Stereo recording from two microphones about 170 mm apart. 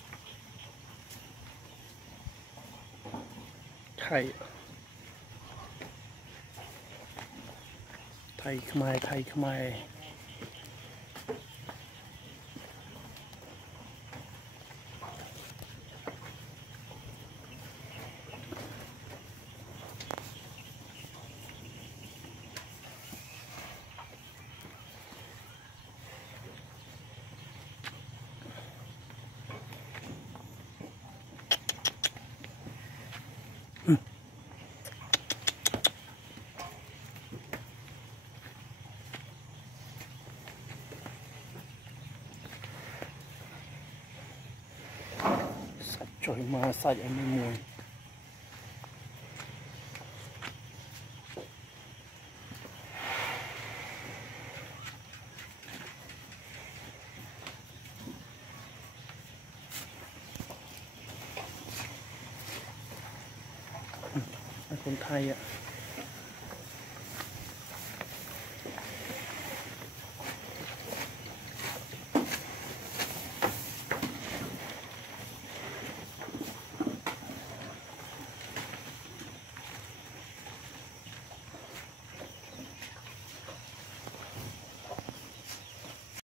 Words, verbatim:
ไทยไทยขมายไทยขมายtrời mà sạch em đi mùiคนไทยạ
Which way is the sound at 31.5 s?
15° left (ahead or behind).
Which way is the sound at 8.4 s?
15° left (ahead or behind).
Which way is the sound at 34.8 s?
15° left (ahead or behind).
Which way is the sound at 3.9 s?
10° left (ahead or behind).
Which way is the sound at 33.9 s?
15° left (ahead or behind).